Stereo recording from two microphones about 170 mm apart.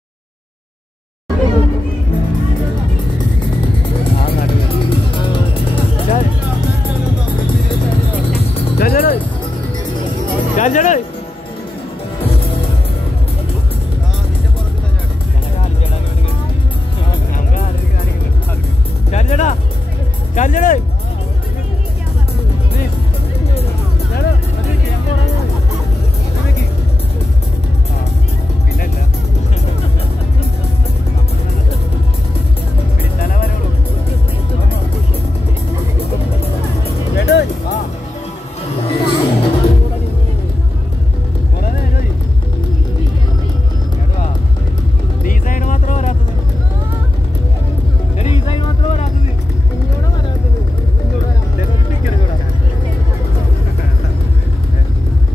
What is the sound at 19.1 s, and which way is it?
Speech, 45° left (ahead or behind).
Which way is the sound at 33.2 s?
55° left (ahead or behind).